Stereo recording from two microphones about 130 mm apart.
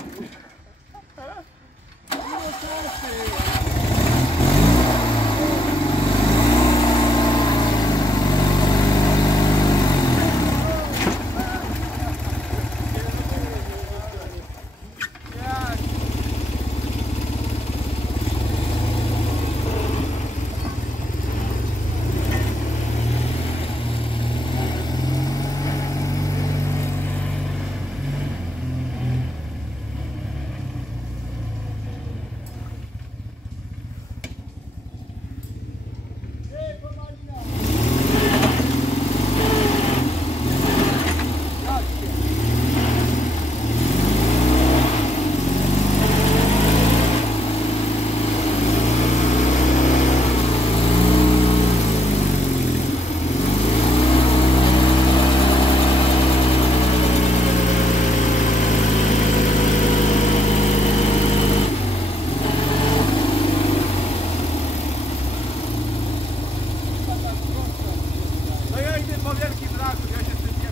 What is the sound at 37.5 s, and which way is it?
Vehicle, 55° left (ahead or behind).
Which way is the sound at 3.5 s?
50° left (ahead or behind).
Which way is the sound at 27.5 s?
Centre (ahead or behind).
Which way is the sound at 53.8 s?
45° left (ahead or behind).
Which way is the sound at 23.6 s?
45° left (ahead or behind).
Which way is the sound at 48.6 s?
60° left (ahead or behind).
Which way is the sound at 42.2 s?
65° left (ahead or behind).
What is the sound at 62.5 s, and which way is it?
Vehicle, 40° left (ahead or behind).